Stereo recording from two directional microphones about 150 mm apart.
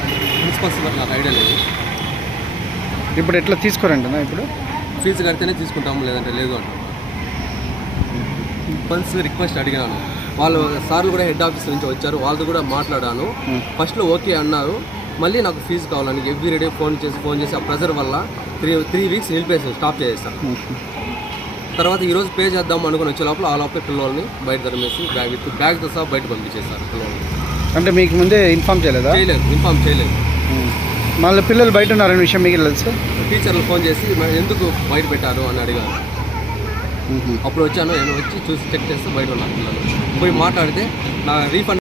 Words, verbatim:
Principles నాకు idea లేదు. ఇప్పుడు ఎట్లా తీసుకోరండి? ఇప్పుడు ఫీజు కడితేనే తీసుకుంటాము, లేదంటే లేదు అంటారు. ప్రిన్సిపల్స్ రిక్వెస్ట్ అడిగాను, వాళ్ళు సార్లు కూడా హెడ్ ఆఫీస్ నుంచి వచ్చారు, వాళ్ళతో కూడా మాట్లాడాను. ఫస్ట్లో ఓకే అన్నారు, మళ్ళీ నాకు ఫీజు కావాలని ఎవ్రీ డే ఫోన్ చేసి ఫోన్ చేసి ఆ ప్రెజర్ వల్ల త్రీ త్రీ వీక్స్ నిలిపేసి స్టాప్ చేసేస్తాను. తర్వాత ఈరోజు పే చేద్దాం అనుకుని వచ్చే లోపల ఆ లోపల పిల్లల్ని బయట తరిమేసి బ్యాగ్ విత్ బ్యాగ్తో సహా బయట పంపించేశారు పిల్లల్ని. అంటే మీకు ముందే ఇన్ఫామ్ చేయలేదా? చేయలేదు, ఇన్ఫామ్ చేయలేదు. మళ్ళీ పిల్లలు బయట ఉన్నారనే విషయం మీకు తెలుసు? టీచర్లు ఫోన్ చేసి ఎందుకు బయట పెట్టారు అని అడిగారు. అప్పుడు వచ్చాను, నేను వచ్చి చూసి చెక్ చేస్తే బయట ఉన్నారు పిల్లలు. పోయి మాట్లాడితే నా రీఫండ్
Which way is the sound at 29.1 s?
30° left (ahead or behind).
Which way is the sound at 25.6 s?
30° left (ahead or behind).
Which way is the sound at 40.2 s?
30° left (ahead or behind).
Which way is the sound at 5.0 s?
35° left (ahead or behind).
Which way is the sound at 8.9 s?
25° left (ahead or behind).